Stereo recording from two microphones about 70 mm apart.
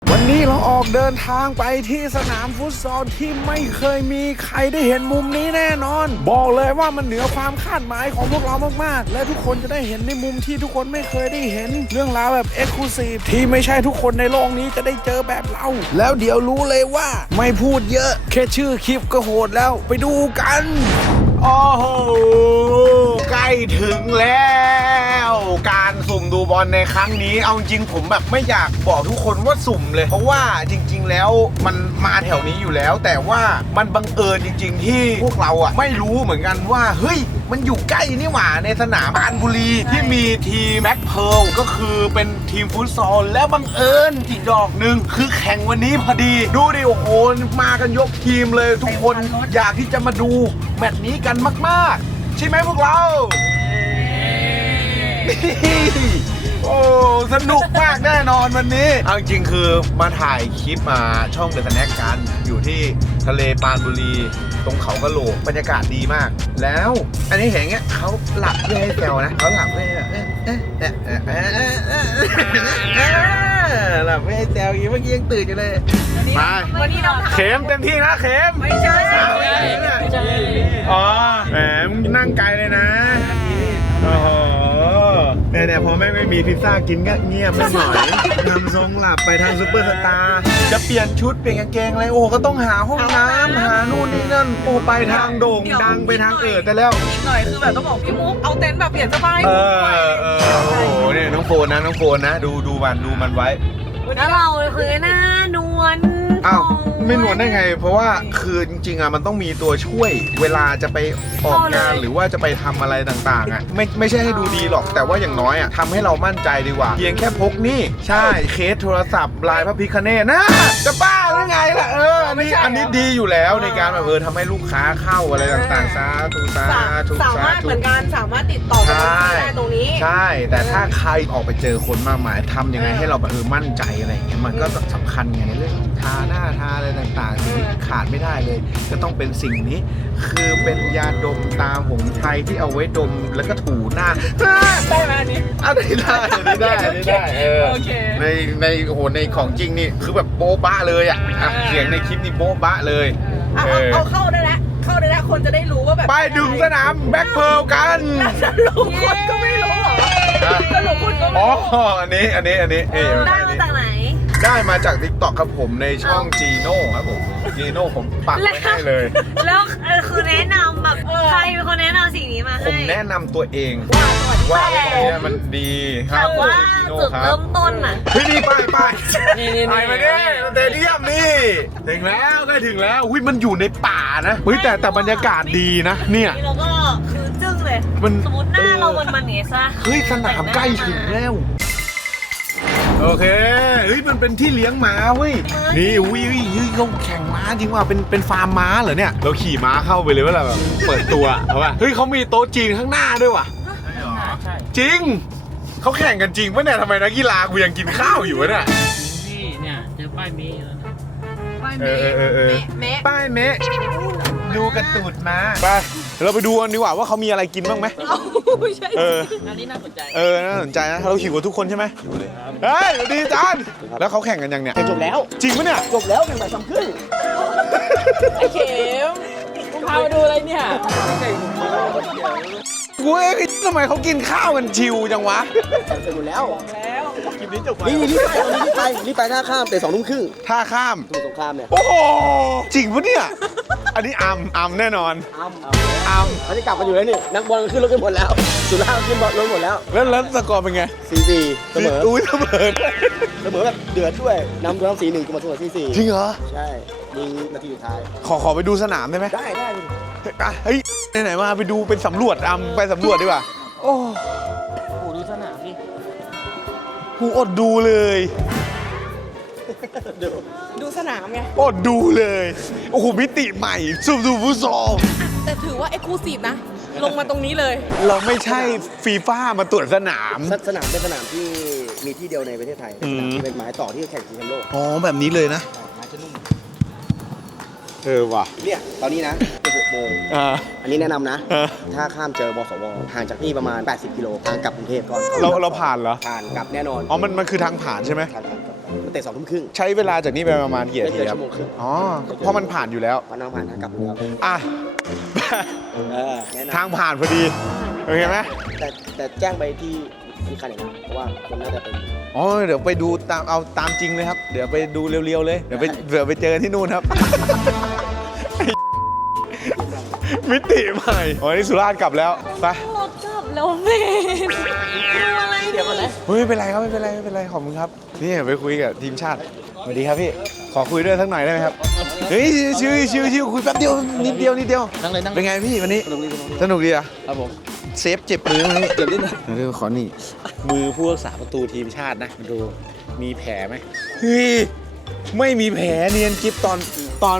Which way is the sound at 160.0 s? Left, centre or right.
Centre.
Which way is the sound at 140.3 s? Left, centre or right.
Centre.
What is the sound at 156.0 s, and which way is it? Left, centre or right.
Speech, centre.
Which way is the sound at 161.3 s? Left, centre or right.
Centre.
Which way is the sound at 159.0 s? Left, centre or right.
Right.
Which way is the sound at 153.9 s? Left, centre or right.
Left.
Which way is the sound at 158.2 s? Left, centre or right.
Left.